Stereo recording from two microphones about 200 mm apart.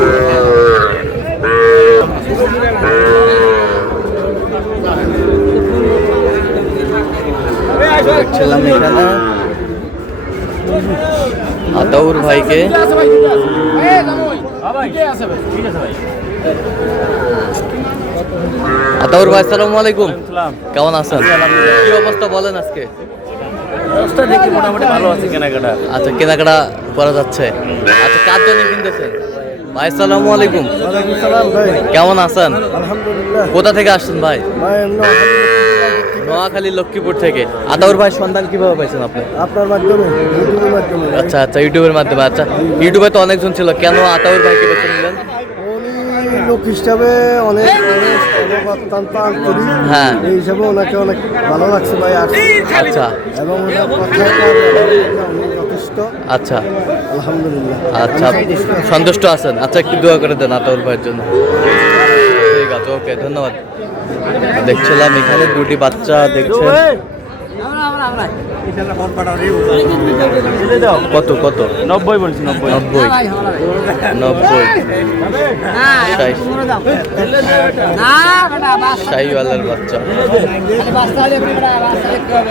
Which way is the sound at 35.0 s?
50° right (ahead or behind).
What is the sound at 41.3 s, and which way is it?
Speech, 5° right (ahead or behind).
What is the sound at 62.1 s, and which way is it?
Livestock, 45° right (ahead or behind).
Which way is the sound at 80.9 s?
30° left (ahead or behind).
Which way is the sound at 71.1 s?
5° left (ahead or behind).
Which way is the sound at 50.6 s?
15° left (ahead or behind).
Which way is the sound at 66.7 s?
15° right (ahead or behind).